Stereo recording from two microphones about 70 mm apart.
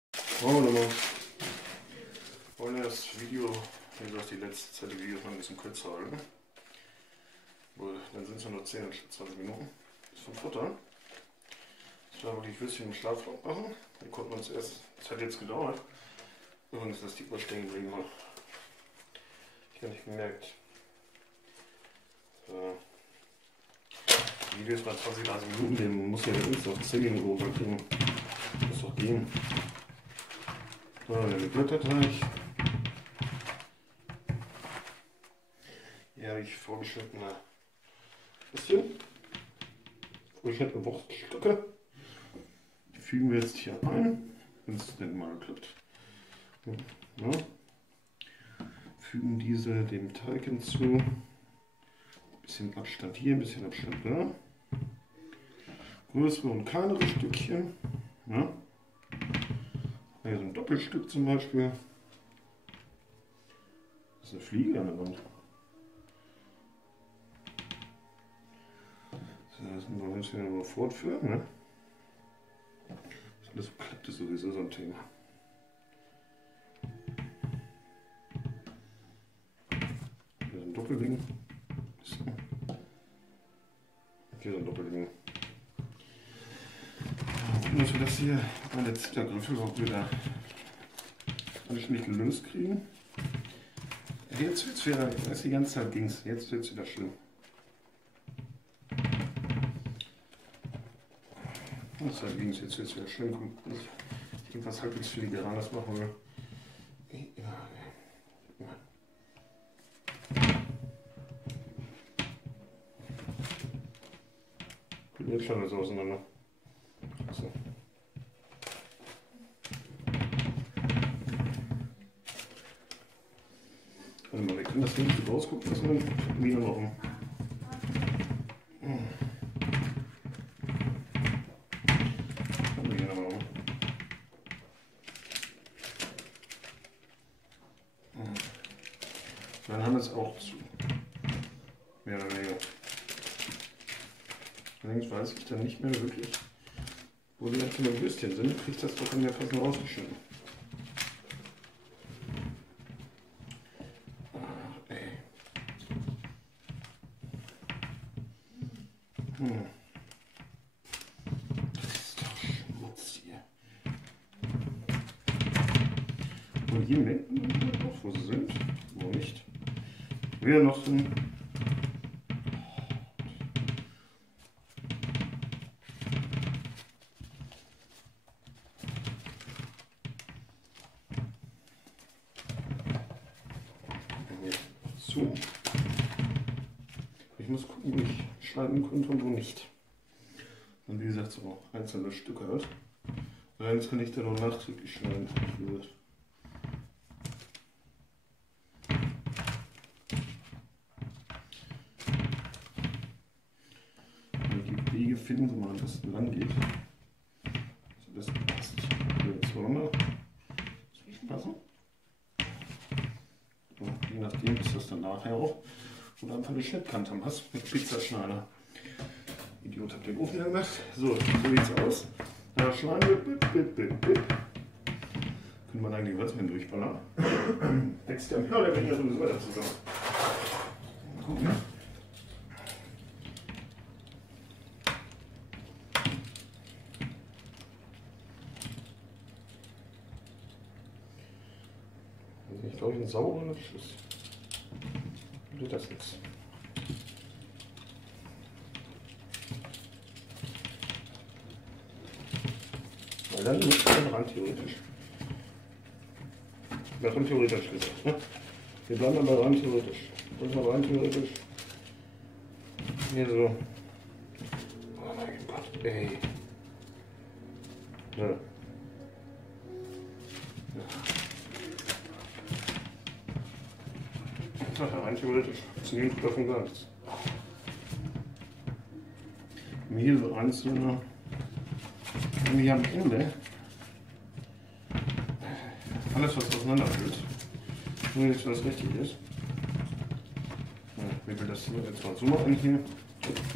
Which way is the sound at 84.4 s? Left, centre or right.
Left.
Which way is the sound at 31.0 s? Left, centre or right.
Left.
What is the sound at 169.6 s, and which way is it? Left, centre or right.
Drum, centre.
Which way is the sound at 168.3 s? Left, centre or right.
Centre.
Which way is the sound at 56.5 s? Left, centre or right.
Centre.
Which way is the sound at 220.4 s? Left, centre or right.
Centre.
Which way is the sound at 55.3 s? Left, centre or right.
Centre.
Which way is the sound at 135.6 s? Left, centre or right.
Centre.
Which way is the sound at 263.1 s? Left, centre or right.
Left.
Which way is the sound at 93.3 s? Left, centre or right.
Centre.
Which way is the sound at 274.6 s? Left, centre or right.
Centre.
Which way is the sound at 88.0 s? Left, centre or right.
Centre.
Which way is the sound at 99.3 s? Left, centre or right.
Left.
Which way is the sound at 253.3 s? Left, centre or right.
Left.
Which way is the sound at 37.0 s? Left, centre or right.
Left.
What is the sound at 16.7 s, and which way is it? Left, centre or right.
Speech, centre.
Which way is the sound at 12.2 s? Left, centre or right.
Centre.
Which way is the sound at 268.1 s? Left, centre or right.
Left.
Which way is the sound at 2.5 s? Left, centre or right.
Centre.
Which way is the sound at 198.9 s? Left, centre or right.
Centre.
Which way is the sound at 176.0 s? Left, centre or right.
Centre.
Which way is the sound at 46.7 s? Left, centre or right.
Left.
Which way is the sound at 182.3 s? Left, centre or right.
Centre.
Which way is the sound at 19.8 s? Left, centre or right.
Centre.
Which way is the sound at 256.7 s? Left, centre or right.
Centre.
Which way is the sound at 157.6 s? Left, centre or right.
Left.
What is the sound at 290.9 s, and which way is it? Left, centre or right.
Speech, centre.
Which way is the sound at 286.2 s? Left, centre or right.
Centre.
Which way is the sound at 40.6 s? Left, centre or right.
Centre.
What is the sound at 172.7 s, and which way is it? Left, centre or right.
Drum, centre.